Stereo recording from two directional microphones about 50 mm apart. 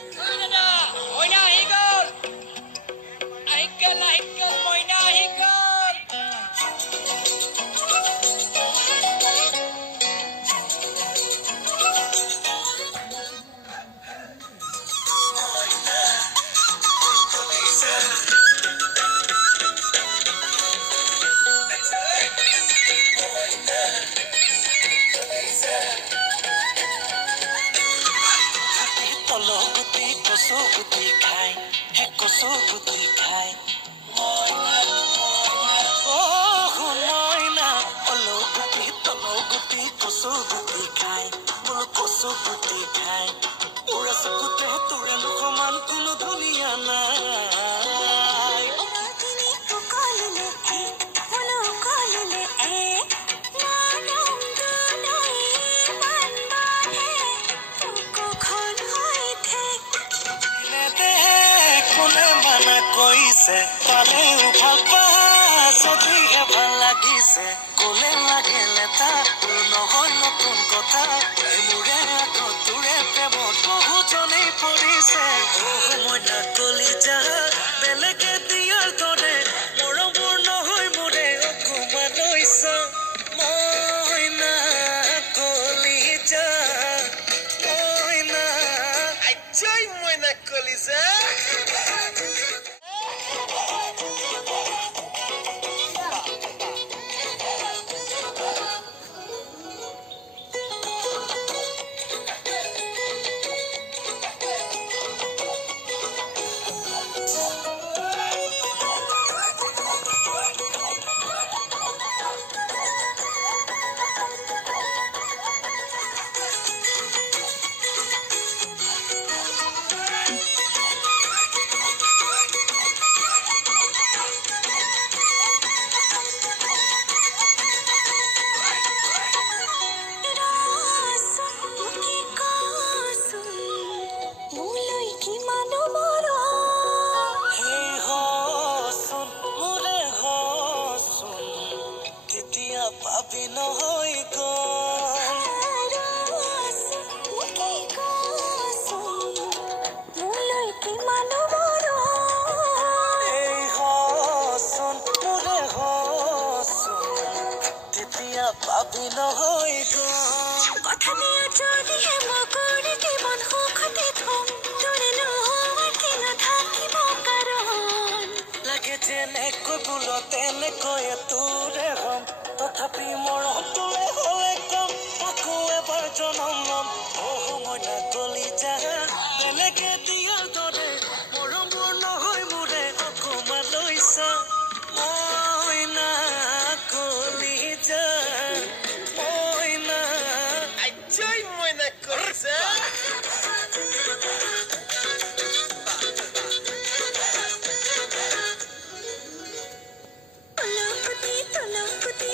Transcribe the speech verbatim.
কচুগুটি খাই হে কচুগুটি খাই অ মইনা অলগুটি তলগুটি কচুগুটি খাই বোলো কচুগুটি খাই উৰা চকুতে তোৰে সমান কোনো ধুনীয়া নাই কৈছে পালেও ভাল পাহা যদিহে ভাল লাগিছে কলে লাগিলে তাৰ নহয় নতুন কথা মোৰে আগত তোৰে প্ৰেমত বহুজনেই পৰিছে মইনা কলিজা বেলেগে দিয়াৰ দৰে মৰমৰ নহয় মোৰে অকমান লৈছ মইনা কলিজা মইনা আইজৈ মইনা কলিজা পাবি নহয় তেতিয়া পাবি নহয় কথা দিয়া যদিহে মই কৰি জীৱন সুখতে থম তোৰে নোহোৱাকে নাথাকিব কাৰণ লাগে যেনেকৈ বোলো তেনেকৈ তোৰে হম তথাপি মৰম তোলে হলে কম আকৌ এবাৰ জনম লম অহ মইনা কলিজা বেলেগে দিয়াৰ দৰে মৰমৰ নহয় মোৰে অকমান লৈছ মইনা কলিজা মইনা আইজৈ মইনা কলিজা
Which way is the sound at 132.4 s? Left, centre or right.
Centre.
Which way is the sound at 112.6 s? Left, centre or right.
Left.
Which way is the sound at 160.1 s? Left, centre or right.
Left.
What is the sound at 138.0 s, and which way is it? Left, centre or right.
Music, centre.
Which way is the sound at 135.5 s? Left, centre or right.
Centre.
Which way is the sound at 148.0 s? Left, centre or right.
Centre.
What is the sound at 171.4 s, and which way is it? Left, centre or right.
Music, centre.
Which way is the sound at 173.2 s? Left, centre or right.
Right.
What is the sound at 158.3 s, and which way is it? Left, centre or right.
Music, centre.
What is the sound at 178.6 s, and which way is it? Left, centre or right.
Music, centre.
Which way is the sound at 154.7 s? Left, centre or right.
Right.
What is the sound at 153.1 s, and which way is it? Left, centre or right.
Music, left.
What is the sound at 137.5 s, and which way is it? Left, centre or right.
Music, centre.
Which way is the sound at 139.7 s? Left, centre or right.
Left.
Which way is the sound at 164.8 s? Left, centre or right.
Left.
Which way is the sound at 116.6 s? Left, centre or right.
Left.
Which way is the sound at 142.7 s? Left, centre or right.
Left.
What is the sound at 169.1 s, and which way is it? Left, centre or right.
Music, centre.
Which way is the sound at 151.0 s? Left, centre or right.
Right.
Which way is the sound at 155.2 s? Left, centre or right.
Right.